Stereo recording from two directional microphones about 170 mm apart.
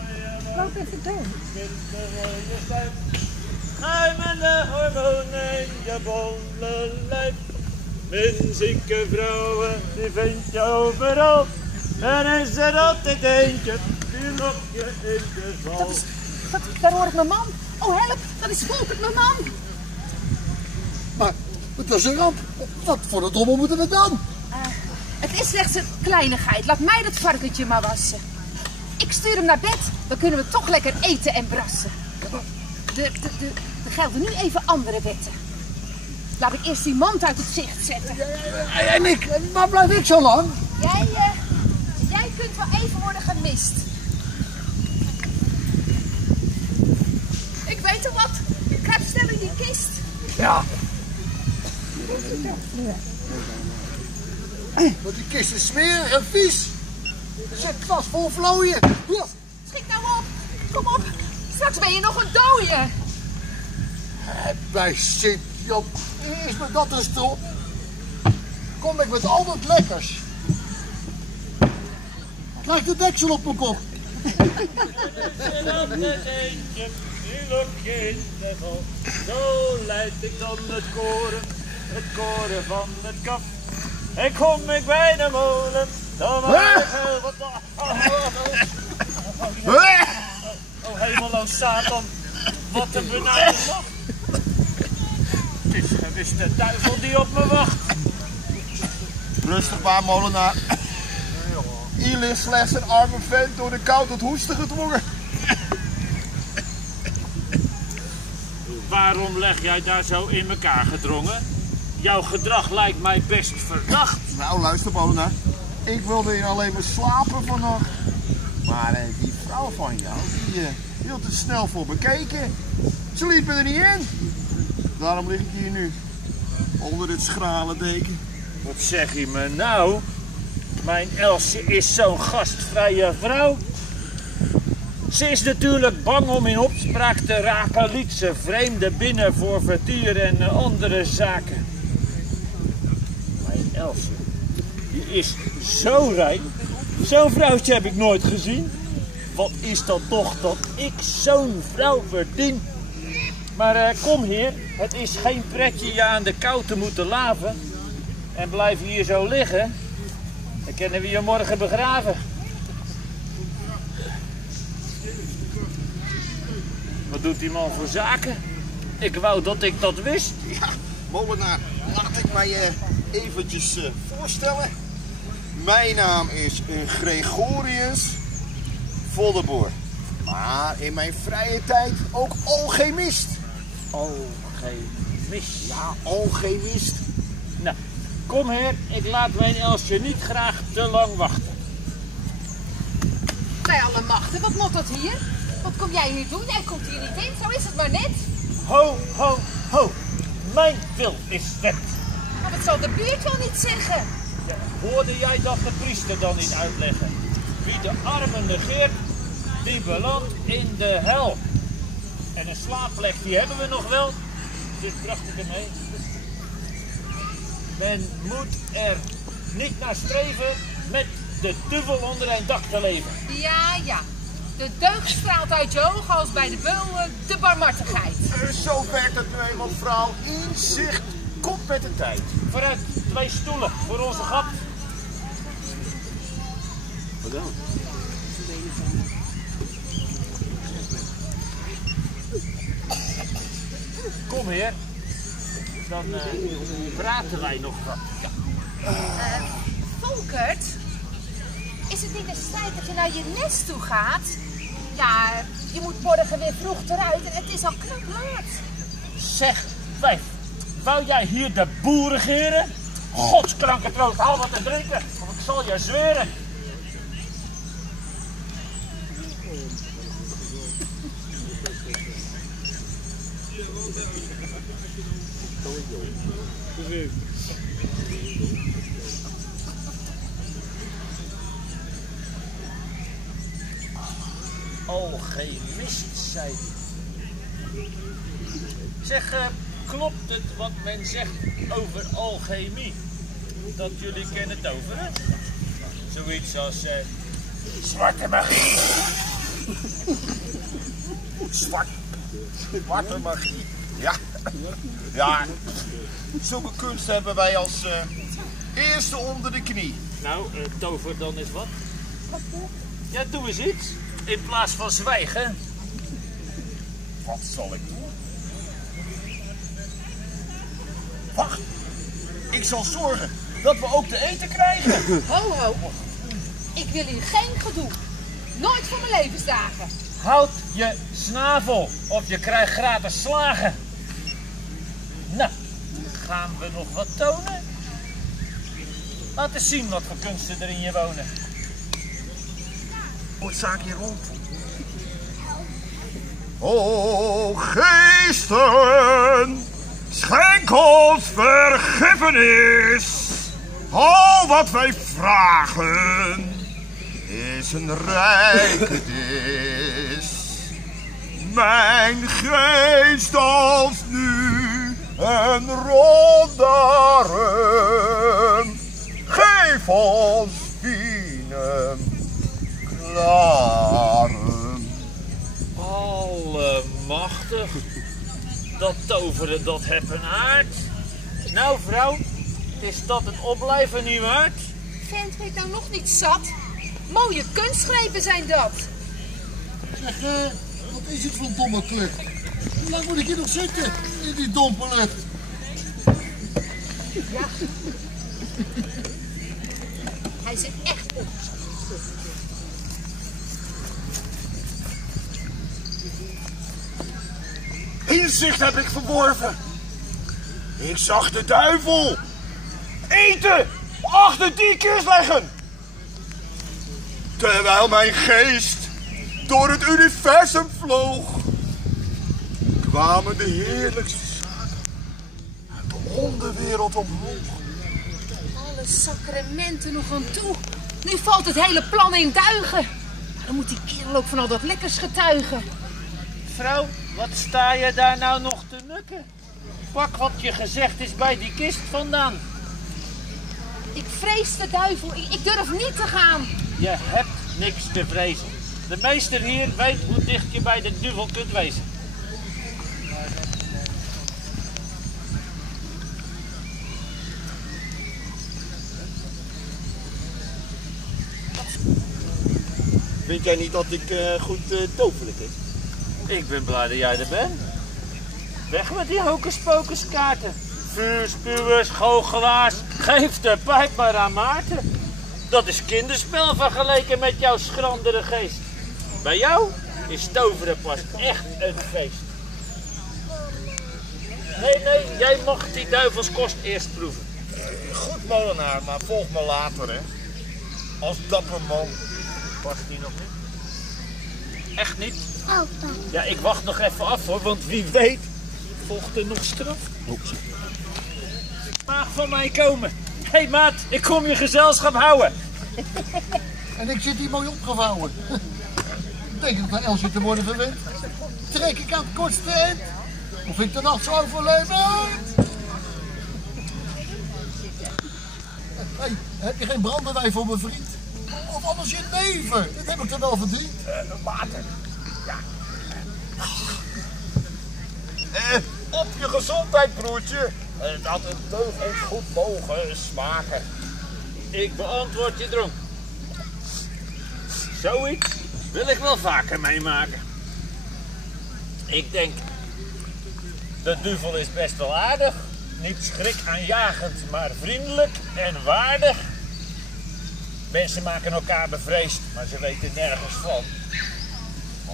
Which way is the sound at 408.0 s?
30° right (ahead or behind).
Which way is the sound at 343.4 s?
5° right (ahead or behind).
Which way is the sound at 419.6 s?
15° right (ahead or behind).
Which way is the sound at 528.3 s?
5° left (ahead or behind).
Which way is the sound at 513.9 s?
15° right (ahead or behind).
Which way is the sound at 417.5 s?
5° right (ahead or behind).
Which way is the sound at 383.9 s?
40° right (ahead or behind).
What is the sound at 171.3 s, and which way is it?
Speech, 55° right (ahead or behind).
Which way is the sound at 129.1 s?
20° right (ahead or behind).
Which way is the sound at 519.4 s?
30° right (ahead or behind).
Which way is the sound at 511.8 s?
35° right (ahead or behind).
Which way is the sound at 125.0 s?
30° right (ahead or behind).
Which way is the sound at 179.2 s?
30° right (ahead or behind).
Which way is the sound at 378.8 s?
45° right (ahead or behind).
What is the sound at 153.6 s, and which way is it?
Speech, 20° right (ahead or behind).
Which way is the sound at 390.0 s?
60° right (ahead or behind).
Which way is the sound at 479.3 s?
10° right (ahead or behind).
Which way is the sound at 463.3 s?
40° right (ahead or behind).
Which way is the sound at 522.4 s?
25° right (ahead or behind).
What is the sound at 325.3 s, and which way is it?
Speech, 50° right (ahead or behind).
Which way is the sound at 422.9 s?
25° right (ahead or behind).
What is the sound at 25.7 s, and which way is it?
Speech, 30° right (ahead or behind).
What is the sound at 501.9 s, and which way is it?
Speech, 40° right (ahead or behind).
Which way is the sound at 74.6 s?
70° right (ahead or behind).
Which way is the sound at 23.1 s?
20° right (ahead or behind).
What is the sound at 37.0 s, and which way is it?
Speech, 15° right (ahead or behind).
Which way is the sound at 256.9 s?
35° right (ahead or behind).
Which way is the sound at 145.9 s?
30° right (ahead or behind).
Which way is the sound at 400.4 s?
55° right (ahead or behind).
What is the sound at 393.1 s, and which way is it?
Speech, 45° right (ahead or behind).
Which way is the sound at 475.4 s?
5° right (ahead or behind).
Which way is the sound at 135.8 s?
10° right (ahead or behind).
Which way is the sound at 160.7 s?
15° right (ahead or behind).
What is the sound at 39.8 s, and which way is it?
Speech, 25° right (ahead or behind).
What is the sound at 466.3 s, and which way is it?
Speech, 20° right (ahead or behind).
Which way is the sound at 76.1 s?
30° left (ahead or behind).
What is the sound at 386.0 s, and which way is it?
Speech, 50° right (ahead or behind).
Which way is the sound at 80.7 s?
10° left (ahead or behind).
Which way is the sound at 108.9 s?
40° right (ahead or behind).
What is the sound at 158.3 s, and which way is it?
Speech, 10° right (ahead or behind).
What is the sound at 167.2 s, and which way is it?
Speech, 15° right (ahead or behind).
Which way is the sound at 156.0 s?
10° right (ahead or behind).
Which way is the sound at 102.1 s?
25° right (ahead or behind).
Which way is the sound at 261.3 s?
35° right (ahead or behind).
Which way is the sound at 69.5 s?
25° right (ahead or behind).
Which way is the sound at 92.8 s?
35° right (ahead or behind).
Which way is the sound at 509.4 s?
30° right (ahead or behind).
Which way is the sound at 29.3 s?
25° right (ahead or behind).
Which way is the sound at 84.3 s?
5° right (ahead or behind).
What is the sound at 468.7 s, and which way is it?
Speech, 30° right (ahead or behind).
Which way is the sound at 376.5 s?
50° right (ahead or behind).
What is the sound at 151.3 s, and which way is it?
Speech, 20° right (ahead or behind).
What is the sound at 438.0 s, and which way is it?
Speech, 5° right (ahead or behind).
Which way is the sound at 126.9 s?
30° right (ahead or behind).